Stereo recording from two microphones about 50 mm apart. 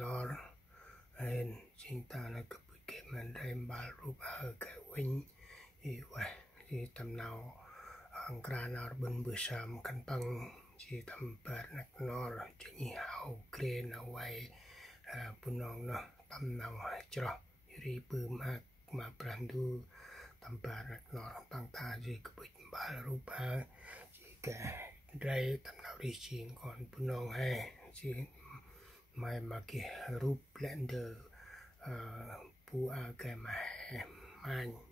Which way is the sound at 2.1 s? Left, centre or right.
Centre.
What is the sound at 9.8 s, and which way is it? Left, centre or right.
Speech, centre.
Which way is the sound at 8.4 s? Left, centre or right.
Left.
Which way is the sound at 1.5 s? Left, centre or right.
Centre.